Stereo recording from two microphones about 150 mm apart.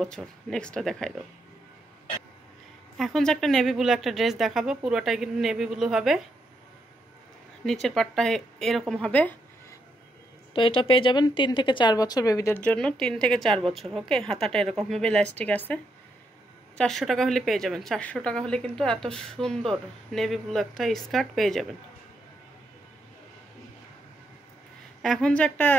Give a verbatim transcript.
বছর। নেক্সটটা দেখাই দাও। এখন যে একটা নেভি ব্লু একটা ড্রেস দেখাবো, পুরোটাই কিন্তু নেভি ব্লু হবে, নিচের পাটটা এরকম হবে। তো এটা পেয়ে যাবেন তিন থেকে চার বছর বেবিদের জন্য, তিন থেকে চার বছর। ওকে, হাতাটা এরকম হবে, ইলাস্টিক আছে। চারশো টাকা হলে পেয়ে যাবেন। চারশো টাকা হলে কিন্তু এত সুন্দর নেভি ব্লু একটা স্কার্ট পেয়ে যাবেন। এখন যে একটা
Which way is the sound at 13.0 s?
5° left (ahead or behind).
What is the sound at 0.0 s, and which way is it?
Speech, 5° left (ahead or behind).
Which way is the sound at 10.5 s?
35° left (ahead or behind).